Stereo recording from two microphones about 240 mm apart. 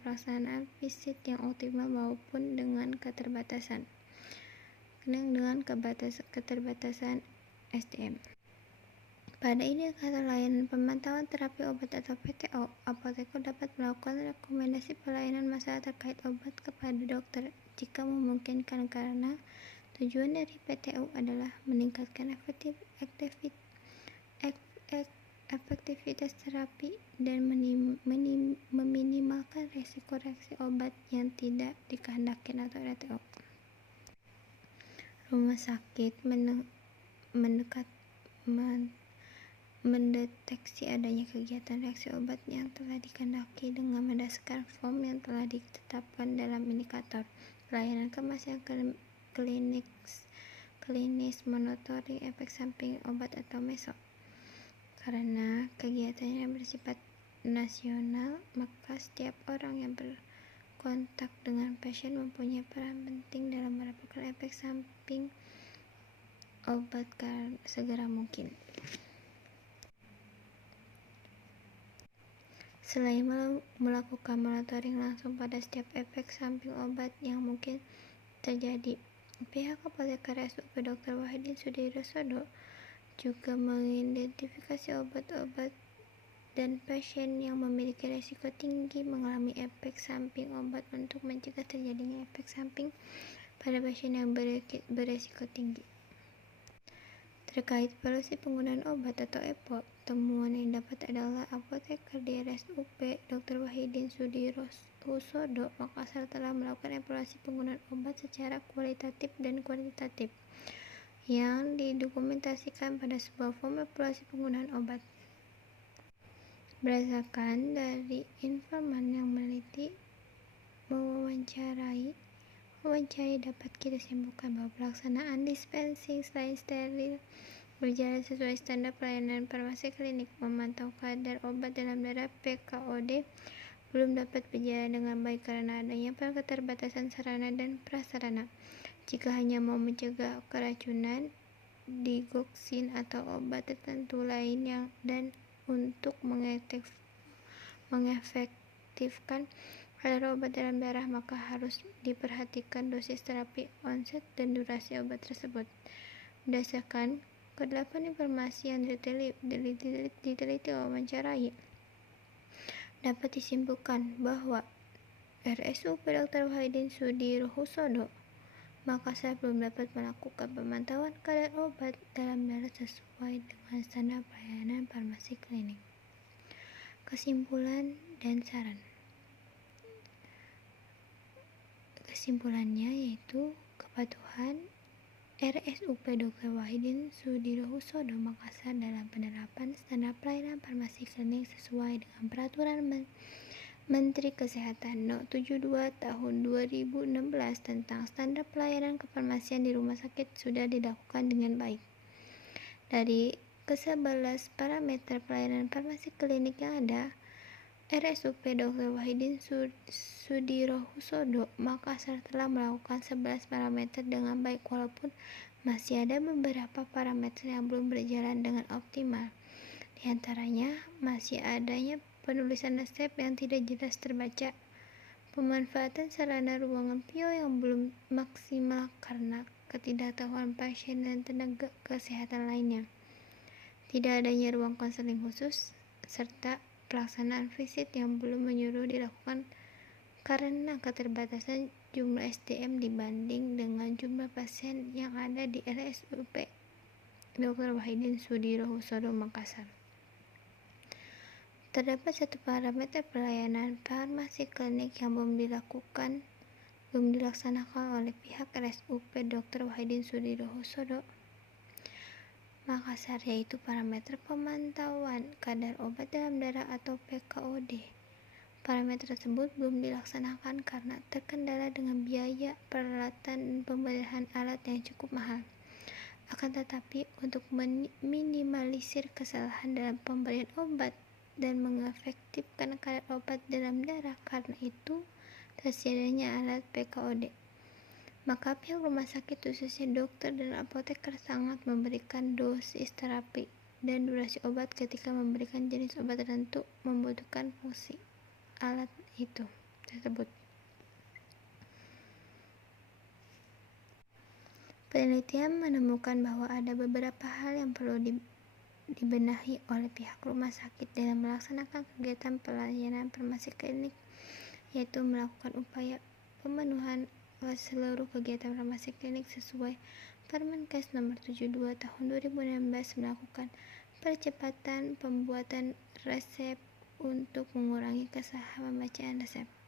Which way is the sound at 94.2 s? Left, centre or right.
Left.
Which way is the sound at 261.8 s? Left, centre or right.
Left.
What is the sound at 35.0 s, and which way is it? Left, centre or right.
Speech, left.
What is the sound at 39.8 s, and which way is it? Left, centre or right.
Speech, left.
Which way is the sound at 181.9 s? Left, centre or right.
Left.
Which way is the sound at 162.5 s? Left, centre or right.
Left.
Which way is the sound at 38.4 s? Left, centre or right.
Left.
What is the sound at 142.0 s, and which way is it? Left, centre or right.
Speech, left.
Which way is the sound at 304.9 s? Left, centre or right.
Left.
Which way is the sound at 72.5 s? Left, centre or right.
Left.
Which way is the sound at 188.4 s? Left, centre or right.
Left.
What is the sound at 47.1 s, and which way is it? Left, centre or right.
A woman's voice, left.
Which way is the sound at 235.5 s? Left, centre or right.
Left.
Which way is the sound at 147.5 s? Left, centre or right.
Left.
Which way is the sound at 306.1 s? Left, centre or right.
Left.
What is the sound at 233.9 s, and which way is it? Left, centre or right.
Speech, left.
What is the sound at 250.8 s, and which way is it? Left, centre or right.
A woman's voice, left.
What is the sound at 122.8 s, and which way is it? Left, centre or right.
Speech, left.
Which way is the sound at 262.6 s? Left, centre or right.
Left.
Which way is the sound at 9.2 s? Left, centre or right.
Left.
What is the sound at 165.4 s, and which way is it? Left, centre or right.
Speech, left.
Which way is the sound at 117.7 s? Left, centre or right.
Left.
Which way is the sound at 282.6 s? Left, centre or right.
Left.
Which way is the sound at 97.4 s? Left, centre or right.
Left.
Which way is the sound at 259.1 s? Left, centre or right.
Left.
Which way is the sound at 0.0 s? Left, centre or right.
Left.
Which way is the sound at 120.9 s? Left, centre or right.
Left.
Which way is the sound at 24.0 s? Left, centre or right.
Left.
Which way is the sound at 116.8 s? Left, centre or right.
Left.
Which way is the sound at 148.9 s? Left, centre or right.
Left.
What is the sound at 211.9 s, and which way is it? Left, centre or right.
Speech, left.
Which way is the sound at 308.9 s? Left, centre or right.
Left.